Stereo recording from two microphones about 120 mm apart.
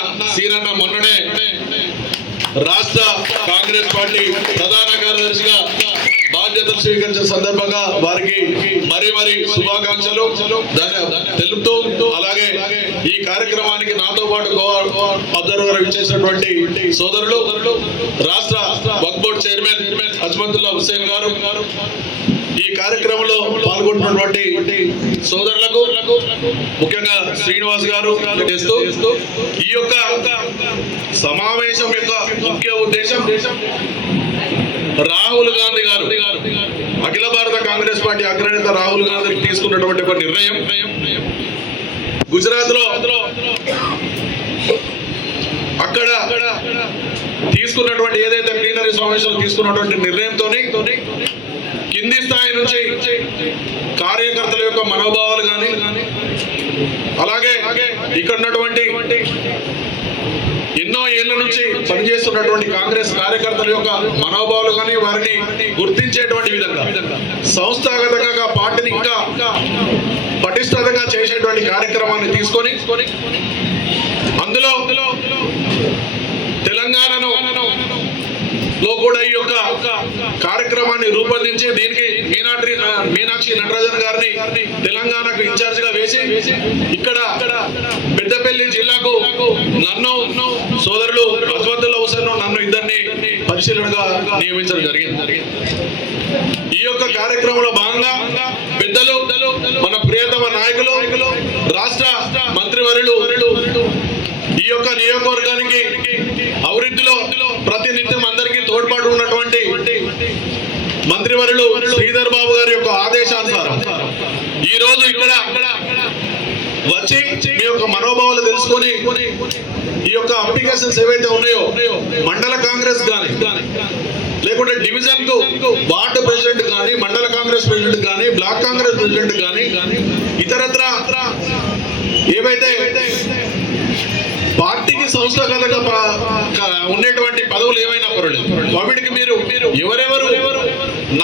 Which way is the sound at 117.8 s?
20° left (ahead or behind).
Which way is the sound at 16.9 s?
25° left (ahead or behind).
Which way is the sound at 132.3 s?
25° left (ahead or behind).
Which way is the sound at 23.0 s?
25° left (ahead or behind).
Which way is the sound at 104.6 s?
20° left (ahead or behind).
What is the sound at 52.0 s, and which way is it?
A man's voice, 20° left (ahead or behind).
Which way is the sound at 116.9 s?
20° left (ahead or behind).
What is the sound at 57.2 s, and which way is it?
A man's voice, 20° left (ahead or behind).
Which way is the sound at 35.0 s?
15° left (ahead or behind).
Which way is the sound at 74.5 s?
20° left (ahead or behind).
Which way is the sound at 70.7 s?
20° left (ahead or behind).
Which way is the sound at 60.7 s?
15° left (ahead or behind).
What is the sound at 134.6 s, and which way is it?
A man's voice, 20° left (ahead or behind).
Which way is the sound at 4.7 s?
25° left (ahead or behind).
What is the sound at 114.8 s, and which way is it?
A man's voice, 20° left (ahead or behind).